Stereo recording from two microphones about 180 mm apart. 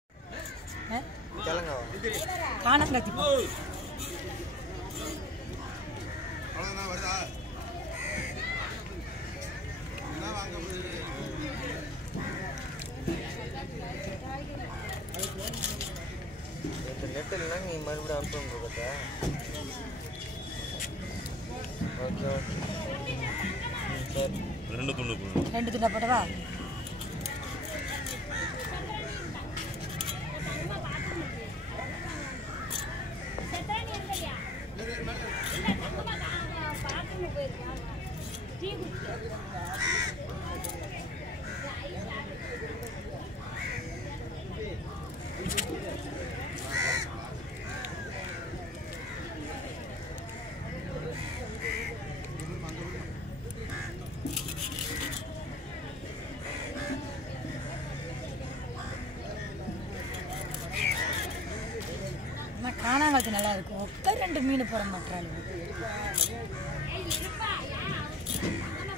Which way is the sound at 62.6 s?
25° right (ahead or behind).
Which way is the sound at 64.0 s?
35° right (ahead or behind).